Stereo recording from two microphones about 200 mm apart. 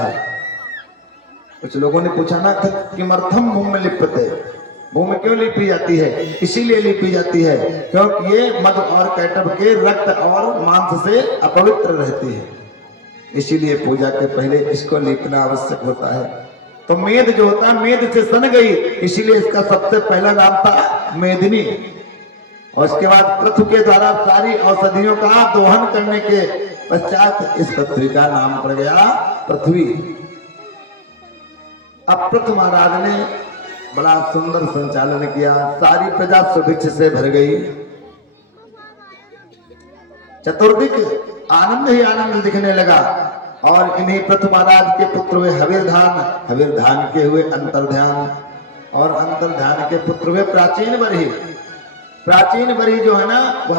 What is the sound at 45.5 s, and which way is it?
A man's voice, 55° left (ahead or behind).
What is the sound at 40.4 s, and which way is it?
A man's voice, 55° left (ahead or behind).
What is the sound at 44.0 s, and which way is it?
A man's voice, 55° left (ahead or behind).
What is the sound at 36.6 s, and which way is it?
A man's voice, 55° left (ahead or behind).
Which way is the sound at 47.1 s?
55° left (ahead or behind).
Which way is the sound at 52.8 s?
55° left (ahead or behind).